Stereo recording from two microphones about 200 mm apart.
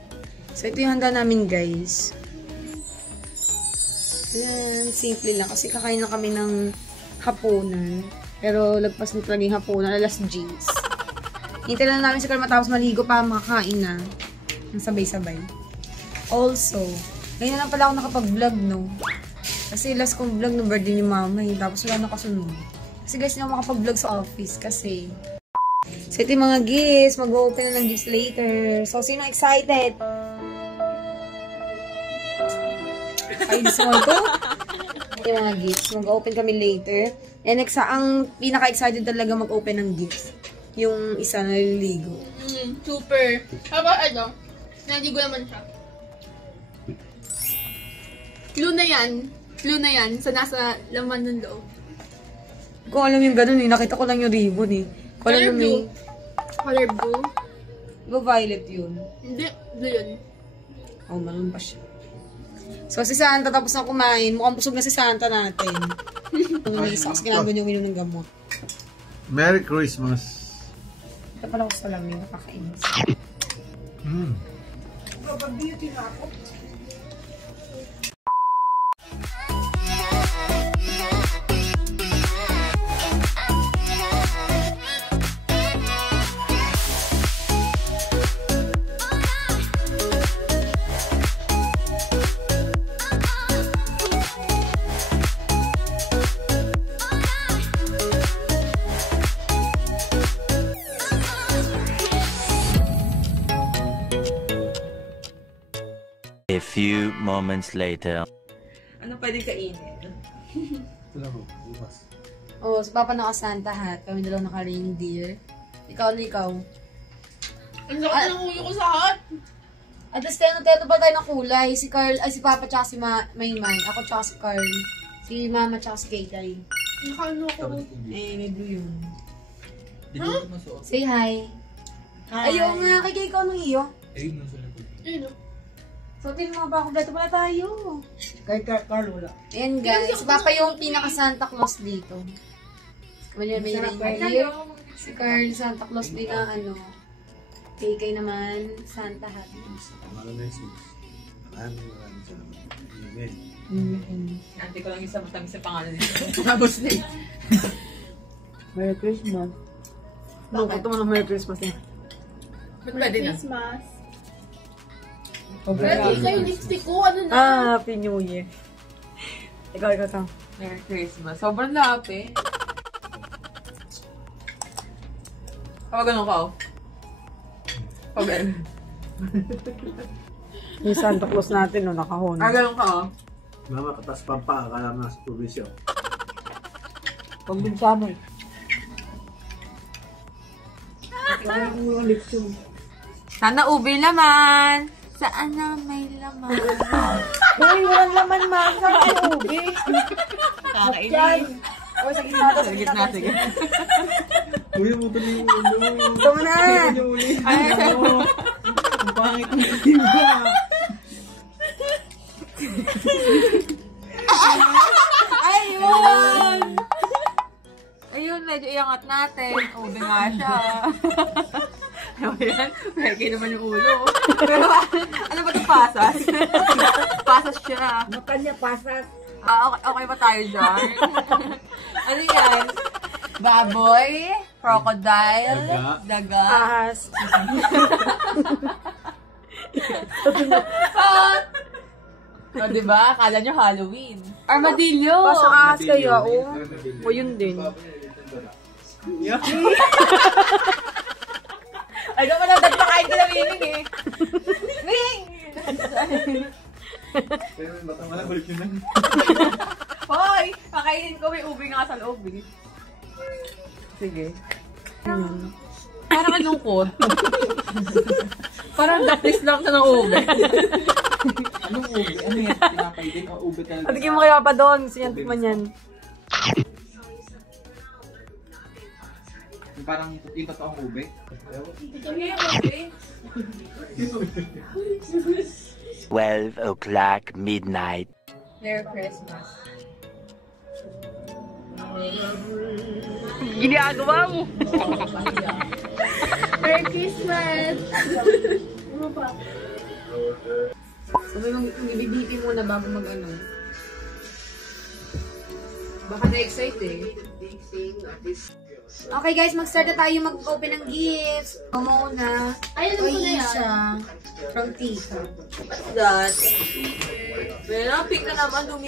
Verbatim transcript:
So, ito yung handa namin, guys. Ayan, simple lang. Kasi kakain na kami ng hapunan. Pero, lagpas nito laging hapunan. Alas G's. Hintay lang namin si Carl matapos maligo pa makakain na. Ang sabay-sabay. Also, ngayon na lang pala ako nakapag-vlog, no? Kasi last kong vlog ng birthday ni mama, eh. Tapos wala nakasunod. Kasi guys, hindi ako makapag-vlog sa office. Kasi, so ito yung mga gifts. Mag-open na ng gifts later. So, sino excited? Ay, small ko. Ito yung mga gifts. Mag-open kami later. And next, ang pinaka-excited talaga mag-open ng gifts. Yung isa na naliligo. Mm, super. Habang ano, naligo naman siya. Clue na yan. Clue na yan sa nasa laman ng loob. Kung alam yung ganun eh. Nakita ko lang yung ribbon eh. Kung color blue. May... Color blue. Diba violet yun? Hindi. Blue yun. Oh, malun pa siya. So, si Santa tapos na kumain. Mukhang busog na si Santa natin. Umiisa kasi ginagawa niyo uminom ng gamot. Merry Christmas. Ito pala ko sa lamin. Nakakainis. Hmm. Pag-beauty na ako. A few moments later. Ano pwedeng kainin? Wala mo, bukas. Oh, si Papa naka-Santa hat. Kami dalawa naka-reindeer. Ikaw na ikaw. Ang laki ng ulo ko sa hat. At least teto-teto pa tayo ng kulay. Si Carl, ay si Papa tsaka si Ma Maymay. Ako tsaka si Carl. Si Mama tsaka si Kaytay. Nakano ko. Eh, may blue yun. Huh? Say hi. Hi. Ayaw nga, kay ikaw nung iyo. Ayun, nasa likod. Ayun, no? So, tingnan mo ba ako? Dito pala tayo. Kay Carl, wala. Ayan guys, si Papa yung pinaka-Santa Claus dito. Kami may reindeer. Si Carl, Santa Claus din na ano. Kay Kay naman, Santa hat. Maraming Jesus. Maraming maraming salamat. Amen. Ante ko lang yung sa pangalan nito. Tapos na. Merry Christmas. Bakit ito mo ng Merry Christmas niya? Merry Christmas. Ready kayo lipstick ko, ano na? Ah, Happy New Year. Ikaw, ikaw tang. Merry Christmas. Sobrang lapit. Kapag ganun ka, oh. Kapag ganun. Yung Santa Claus natin, no, nakahon. Ah, ganun ka, oh. Mama, katas pampa, akala mo nasa probinsyo. Pag din sa amin. Sana ube laman. Saan na may laman? Uy, walang laman, ma. Saan ang ube? Kakainin. O, sa gitna. Sa gitna, sige. Uy, mo tuloy yung ulo. Ito na. Ay, ang pangit ng iba. Ayun! Ayun, medyo iangat natin. Ube nga siya. Ayan, peke naman yung ulo. Pero ano ba ito, pasas? Pasas siya. Makanya pasas. Ah, okay, okay ba tayo dyan? Ano yan? Baboy, crocodile, daga, ahas. O, diba? Akala nyo Halloween. Armadillo! Pasang ahas kayo, o. O, yun din. Ay, gawin lang, dati makain ko na Wing eh. Wing! Pero may batang wala, balik yun lang. Hoy! Pakainin ko, may ube nga sa loob eh. Sige. Hmm. Parang kalungkot. Parang dapis lang sa ng ube. Anong ube? Ano yan? Tinapay din o ube talaga? Patigin mo kayo pa doon. Siyan tikman yan. Yung parang yung totoong ube? twelve o'clock midnight. Merry Christmas. Ginagawa mo! Merry Christmas! Ano pa? Sabi mong ibibitin muna bago mag-ano. Baka na-excite eh. Okay guys, mag-start na tayo mag-open ng gifts. Ito muna. Ayun mo na yan. From Tika. What's that? Well, pink na naman.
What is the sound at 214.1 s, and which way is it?
Music, 20° right (ahead or behind).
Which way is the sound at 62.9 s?
15° left (ahead or behind).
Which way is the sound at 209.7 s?
Centre (ahead or behind).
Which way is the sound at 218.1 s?
20° right (ahead or behind).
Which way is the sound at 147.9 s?
30° right (ahead or behind).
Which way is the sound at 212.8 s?
35° left (ahead or behind).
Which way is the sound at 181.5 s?
10° left (ahead or behind).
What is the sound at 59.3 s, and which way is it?
A woman's voice, 20° left (ahead or behind).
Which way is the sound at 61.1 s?
Centre (ahead or behind).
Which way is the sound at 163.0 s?
60° left (ahead or behind).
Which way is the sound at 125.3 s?
35° right (ahead or behind).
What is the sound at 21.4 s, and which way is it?
A woman's voice, centre (ahead or behind).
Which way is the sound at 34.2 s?
20° left (ahead or behind).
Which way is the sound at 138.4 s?
30° left (ahead or behind).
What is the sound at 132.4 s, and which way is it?
A woman's voice, 25° right (ahead or behind).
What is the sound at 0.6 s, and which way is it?
Speech, 10° left (ahead or behind).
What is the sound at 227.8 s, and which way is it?
Speech, centre (ahead or behind).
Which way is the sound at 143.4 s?
15° right (ahead or behind).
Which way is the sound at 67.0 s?
35° left (ahead or behind).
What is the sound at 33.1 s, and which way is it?
Music, 50° left (ahead or behind).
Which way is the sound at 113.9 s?
10° right (ahead or behind).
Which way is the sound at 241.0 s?
20° right (ahead or behind).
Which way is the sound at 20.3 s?
5° left (ahead or behind).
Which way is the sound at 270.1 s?
5° right (ahead or behind).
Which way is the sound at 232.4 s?
Centre (ahead or behind).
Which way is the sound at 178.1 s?
Centre (ahead or behind).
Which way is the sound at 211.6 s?
35° left (ahead or behind).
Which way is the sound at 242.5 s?
30° right (ahead or behind).